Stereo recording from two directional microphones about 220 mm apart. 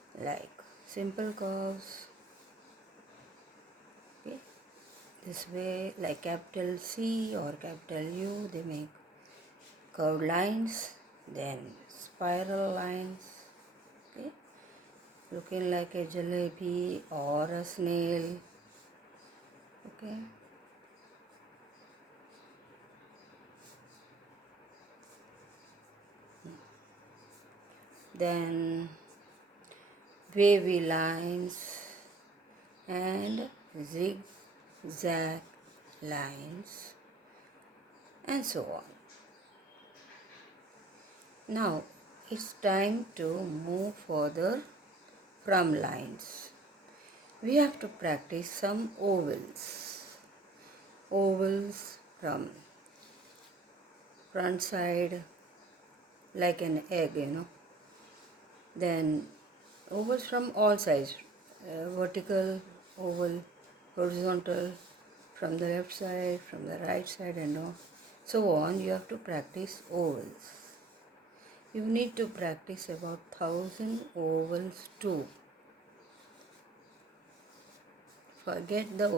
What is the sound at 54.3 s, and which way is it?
A woman's voice, 40° right (ahead or behind).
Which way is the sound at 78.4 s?
45° right (ahead or behind).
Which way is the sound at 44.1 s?
45° right (ahead or behind).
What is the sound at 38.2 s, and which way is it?
Speech, 40° right (ahead or behind).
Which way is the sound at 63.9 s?
45° right (ahead or behind).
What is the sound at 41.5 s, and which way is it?
A woman's voice, 40° right (ahead or behind).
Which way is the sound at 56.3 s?
40° right (ahead or behind).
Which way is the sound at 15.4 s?
35° right (ahead or behind).